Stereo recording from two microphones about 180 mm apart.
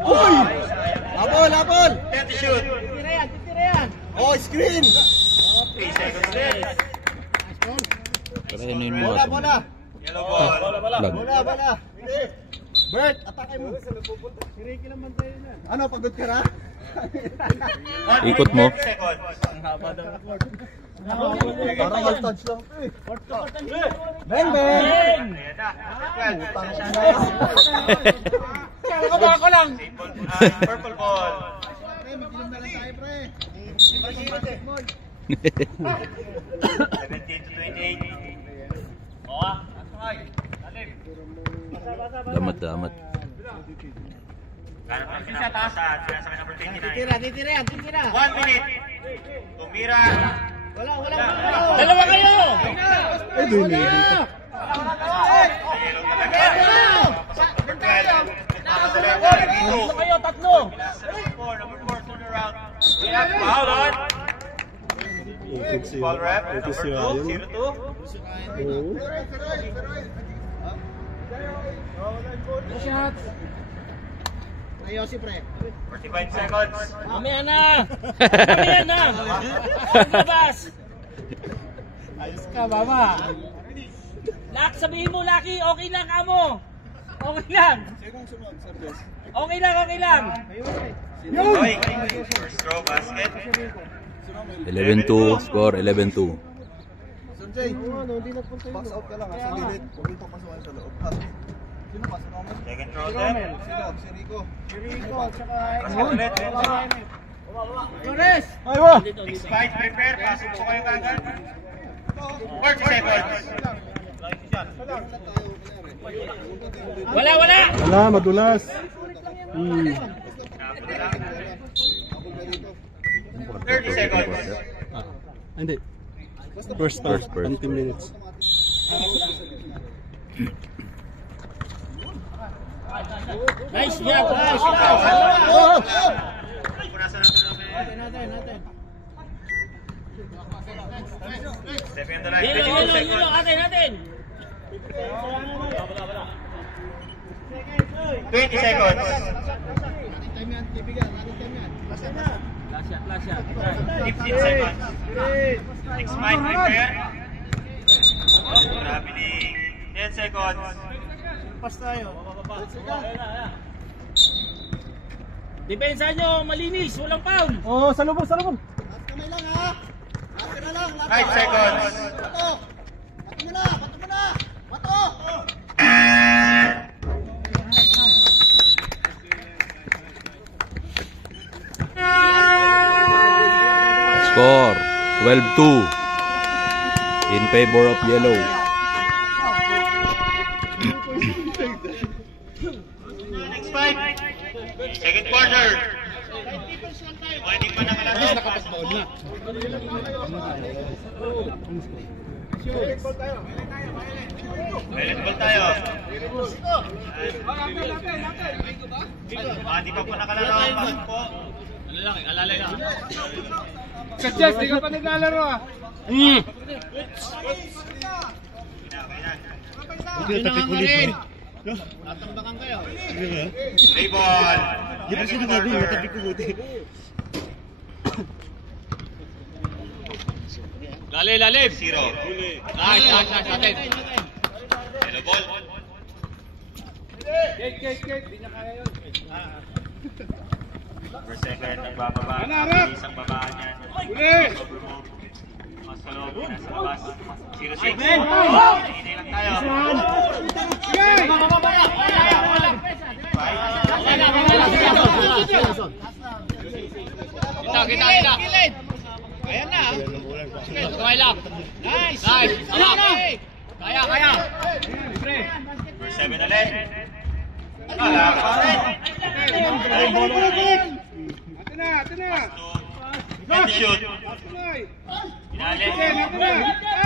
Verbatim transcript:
Uy! Labol, labol! ten to shoot. Titira yan, titira yan. Oh, screen! three seconds left. Bola, bola. Yellow ball. Bola, bola. Bert, atake mo. Siriki naman tayo na. Ano, pagod ka na? Ikot mo. Ang haba daw. Parang mag-touch lang ito eh. Bang, bang! Putang na yan. Kakabaka ko lang. Purple ball. Pre, mag-inom na lang tayo, pre. seventeen to twenty-eight. Oo, asakay. Talim. Damat-damat. Karap lang pinapakasan. Sinasakay number twenty-nine. Titira, titira yan, titira. One minute. Tumira. Wala, wala, wala. Dalawa kayo! Eh, doon na yun. Tatlo kayo, tatlo. Number four, turn around. Foul on. Foul rep. Number two, zero two. Shots. Ayosi, pre. forty-five seconds. Mamaya na. Mamaya na. Labas. Ayos ka, mama. Lak, sabihin mo, Lucky. Okay lang, amo. Okay lang. Okay lang, okay lang. Yun! First throw, basket. eleven two, score eleven two. Sanjay, box out ka lang. Sa lilit, huwag ito pasukan sa loob. Sino pa? Sino naman? Second throw, Sino? Si Rico. Si Rico, tsaka... Flores! Aywa! Spice, prepare. Pasok po kayo kagad. forty seconds. Wala, wala! Wala, madulas. Hmm. thirty seconds. Ah, hindi. First first, twenty minutes. Nice job, nice job. Oh! Yelo, yelo, yelo, atin, atin. twenty seconds. Last shot, last shot. fifteen seconds. Next five, prepare. Oh, grabe ni ten seconds. Pas tayo. Depensa nyo, malinis, walang foul. Oh, sa lubog, sa lubog. Last kamay lang ha. Last na lang. five seconds. Bato. Bato mo na, bato mo na. Bato. Score twelve two in favor of yellow. Next five. Second quarter. Hindi pa nakalaro. Nakapasbaon na. Violet ball tayo. Violet ball tayo. Hindi pa po nakalaro. Bakit po? Ano lang, alalay lang. Suggest, di ka pa naglalaro ah. Hmm. Hindi na tapikulit mo. Tatambakan kayo. Play ball. Di ba sino gagawin? Matapikulit. Lalim, lalim. Zero. Nice, nice, nice. Atin. Hello ball. Kek, kek, kek. Di niya kaya yun. Per second, nagbababa. Isang babaan yan. Mas sa loob, nasa labas. zero six. Hinay lang tayo. Kita, kita, kita. Ayan na. Kaya lang. Nice. Nice. Kaya, kaya. Per seven ulit. Wala pa rin. Ate na, ate na. Shoot. Inali.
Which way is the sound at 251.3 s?
55° left (ahead or behind).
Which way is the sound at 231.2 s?
50° left (ahead or behind).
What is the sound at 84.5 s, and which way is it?
A man's voice, 35° left (ahead or behind).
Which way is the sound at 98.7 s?
30° left (ahead or behind).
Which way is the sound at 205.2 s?
50° left (ahead or behind).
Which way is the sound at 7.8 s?
55° left (ahead or behind).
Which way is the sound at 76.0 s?
10° right (ahead or behind).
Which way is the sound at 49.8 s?
70° left (ahead or behind).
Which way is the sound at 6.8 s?
50° left (ahead or behind).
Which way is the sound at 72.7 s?
30° left (ahead or behind).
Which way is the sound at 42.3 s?
5° right (ahead or behind).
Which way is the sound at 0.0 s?
60° left (ahead or behind).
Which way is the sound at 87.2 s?
10° left (ahead or behind).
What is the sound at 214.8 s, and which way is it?
Speech, 5° right (ahead or behind).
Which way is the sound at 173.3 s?
60° left (ahead or behind).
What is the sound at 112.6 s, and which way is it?
A man's voice, 60° left (ahead or behind).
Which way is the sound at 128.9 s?
35° left (ahead or behind).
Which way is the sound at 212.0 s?
70° left (ahead or behind).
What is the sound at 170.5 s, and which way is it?
A man's voice, 70° left (ahead or behind).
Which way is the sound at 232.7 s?
45° left (ahead or behind).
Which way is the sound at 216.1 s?
50° left (ahead or behind).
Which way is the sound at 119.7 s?
60° left (ahead or behind).